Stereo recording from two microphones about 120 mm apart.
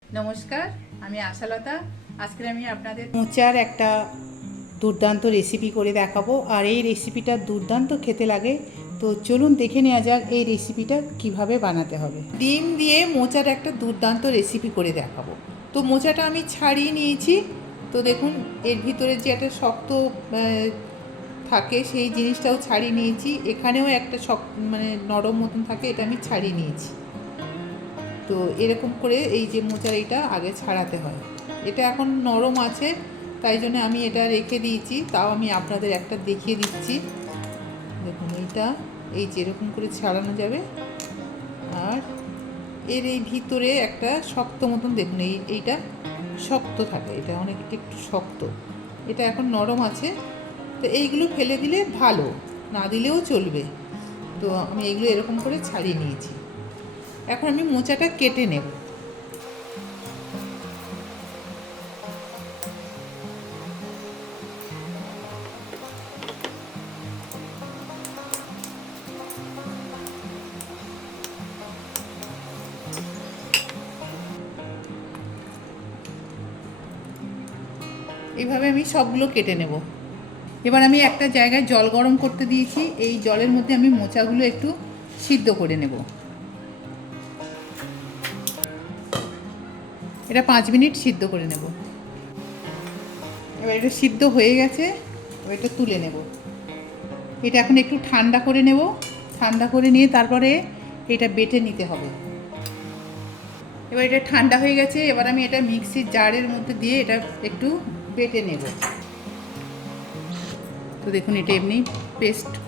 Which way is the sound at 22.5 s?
90° left.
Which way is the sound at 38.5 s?
90° left.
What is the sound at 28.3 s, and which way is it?
A woman's voice, 85° left.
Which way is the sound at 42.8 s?
90° left.